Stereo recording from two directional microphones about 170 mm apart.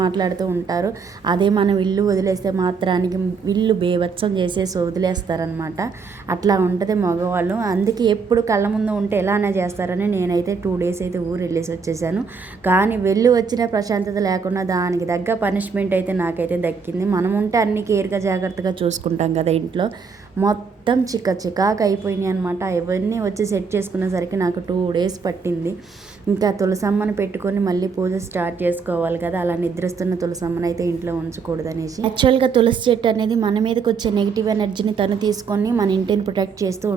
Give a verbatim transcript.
మాట్లాడుతూ ఉంటారు. అదే మనం ఇల్లు వదిలేస్తే మాత్రానికి ఇల్లు బేవత్సం చేసేసి వదిలేస్తారనమాట. అట్లా ఉంటుంది మగవాళ్ళు. అందుకే ఎప్పుడు కళ్ళ ముందు ఉంటే ఎలానే చేస్తారని నేనైతే టూ డేస్ అయితే ఊరు వెళ్ళేసి వచ్చేసాను. కానీ వెళ్ళి వచ్చిన ప్రశాంతత లేకుండా దానికి తగ్గ పనిష్మెంట్ అయితే నాకైతే దక్కింది. మనం ఉంటే అన్ని కేర్గా జాగ్రత్తగా చూసుకుంటాం కదా, ఇంట్లో మొత్తం చిక్క చికాకు అయిపోయినాయి అనమాట. ఇవన్నీ వచ్చి సెట్ చేసుకునేసరికి నాకు టూ డేస్ పట్టింది. ఇంకా తులసమ్మని పెట్టుకొని మళ్ళీ పూజ స్టార్ట్ చేసుకోవాలి కదా, అలా నిద్రిస్తున్న తులసమ్మని అయితే ఇంట్లో ఉంచకూడదు అనేసి. యాక్చువల్గా తులసి చెట్టు అనేది మన మీదకి వచ్చే నెగిటివ్ ఎనర్జీని తను తీసుకొని మన ఇంటిని ప్రొటెక్ట్ చేస్తూ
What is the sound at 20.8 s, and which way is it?
A woman's voice, 25° right (ahead or behind).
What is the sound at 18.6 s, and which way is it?
A woman's voice, 25° right (ahead or behind).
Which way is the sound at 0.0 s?
20° right (ahead or behind).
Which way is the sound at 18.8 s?
40° right (ahead or behind).